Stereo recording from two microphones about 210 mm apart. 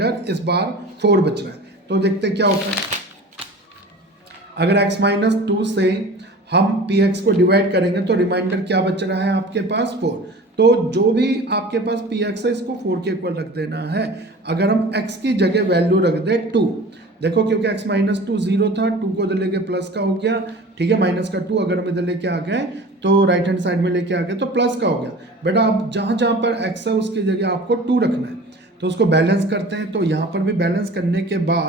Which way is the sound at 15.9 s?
55° right (ahead or behind).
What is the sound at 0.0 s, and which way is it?
Speech, 50° right (ahead or behind).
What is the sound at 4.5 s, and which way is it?
Speech, 55° right (ahead or behind).